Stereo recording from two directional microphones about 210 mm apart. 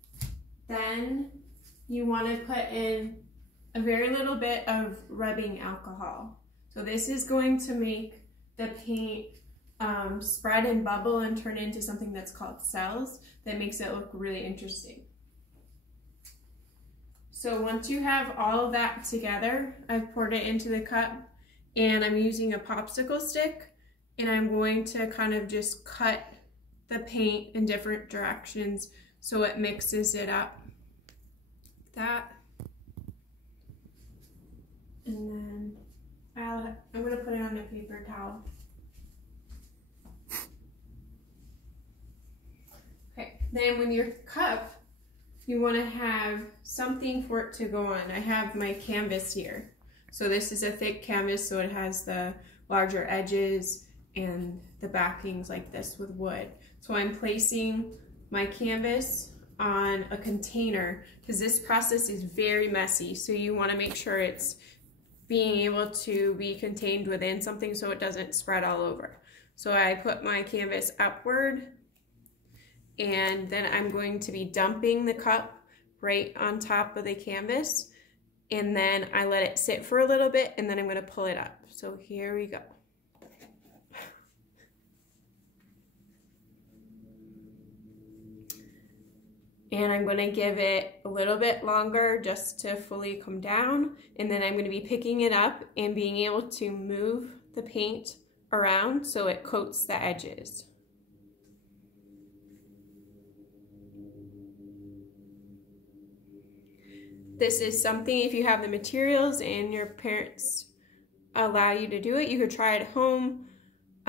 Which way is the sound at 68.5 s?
50° left (ahead or behind).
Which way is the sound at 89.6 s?
30° left (ahead or behind).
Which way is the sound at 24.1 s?
55° left (ahead or behind).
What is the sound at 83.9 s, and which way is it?
Dog, 40° left (ahead or behind).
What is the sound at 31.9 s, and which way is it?
Speech, 60° left (ahead or behind).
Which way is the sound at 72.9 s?
50° left (ahead or behind).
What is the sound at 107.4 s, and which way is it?
A woman's voice, 40° left (ahead or behind).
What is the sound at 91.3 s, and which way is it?
Speech, 30° left (ahead or behind).